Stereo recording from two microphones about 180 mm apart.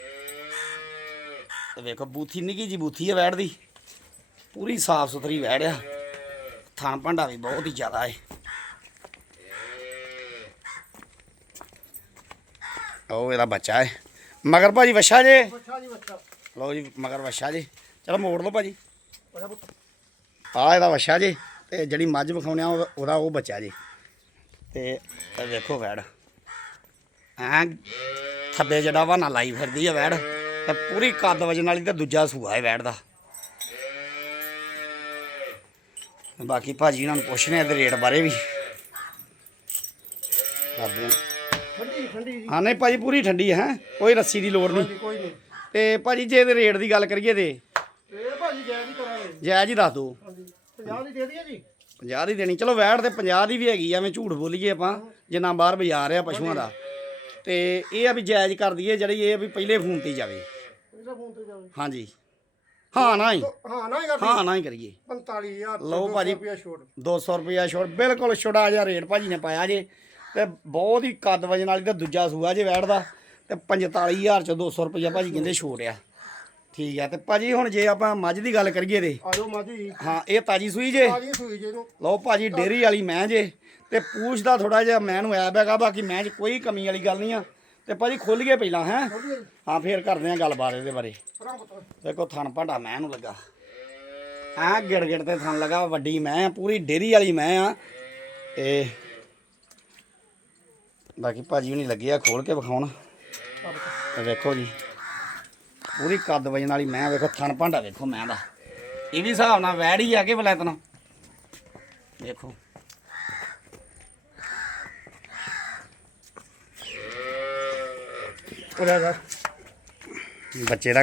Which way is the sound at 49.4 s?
5° left (ahead or behind).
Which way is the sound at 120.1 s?
5° left (ahead or behind).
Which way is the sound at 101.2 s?
Centre (ahead or behind).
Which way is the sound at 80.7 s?
Centre (ahead or behind).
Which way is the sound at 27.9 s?
30° left (ahead or behind).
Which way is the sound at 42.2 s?
5° left (ahead or behind).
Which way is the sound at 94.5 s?
15° left (ahead or behind).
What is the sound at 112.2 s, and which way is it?
Speech, 5° right (ahead or behind).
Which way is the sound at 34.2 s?
30° left (ahead or behind).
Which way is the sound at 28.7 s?
Centre (ahead or behind).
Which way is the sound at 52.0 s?
5° left (ahead or behind).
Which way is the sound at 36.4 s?
Centre (ahead or behind).